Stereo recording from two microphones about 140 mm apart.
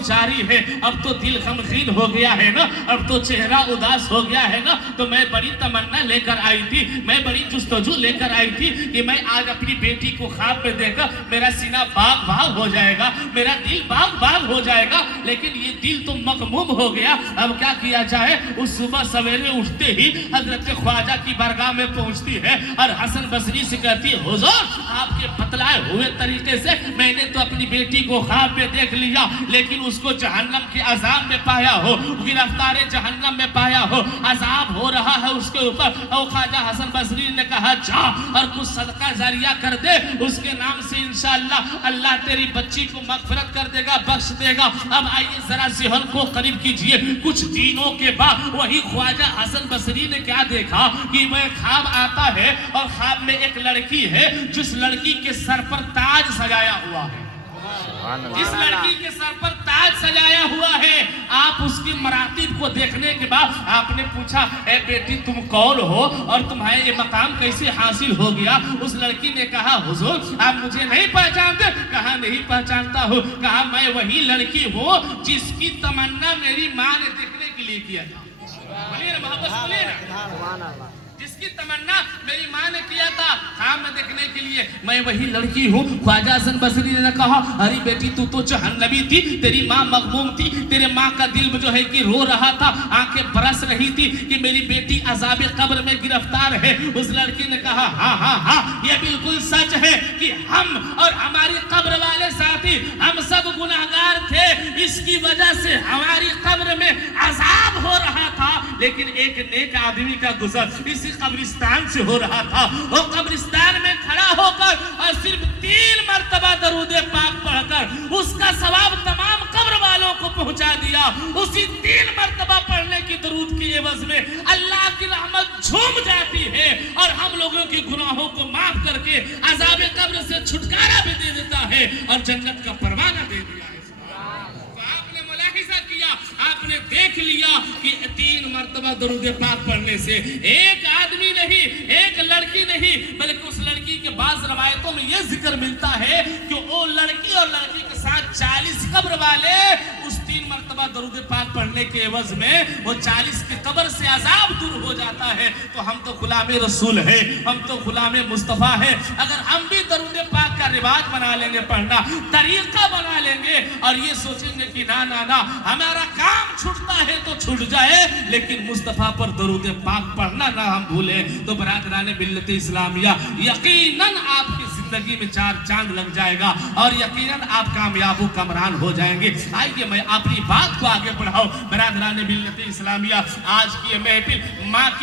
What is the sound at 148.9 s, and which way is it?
Speech, 30° left (ahead or behind).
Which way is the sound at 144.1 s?
10° left (ahead or behind).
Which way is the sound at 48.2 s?
90° left.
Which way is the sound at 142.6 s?
65° right (ahead or behind).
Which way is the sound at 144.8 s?
20° left (ahead or behind).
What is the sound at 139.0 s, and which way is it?
Music, 90° right.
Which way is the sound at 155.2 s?
55° left (ahead or behind).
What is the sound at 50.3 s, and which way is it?
A man's voice, 15° left (ahead or behind).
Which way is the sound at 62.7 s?
65° left (ahead or behind).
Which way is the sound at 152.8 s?
25° left (ahead or behind).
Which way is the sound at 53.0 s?
60° left (ahead or behind).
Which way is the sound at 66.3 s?
60° left (ahead or behind).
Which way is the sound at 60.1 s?
55° left (ahead or behind).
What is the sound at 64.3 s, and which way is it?
Speech, 75° left (ahead or behind).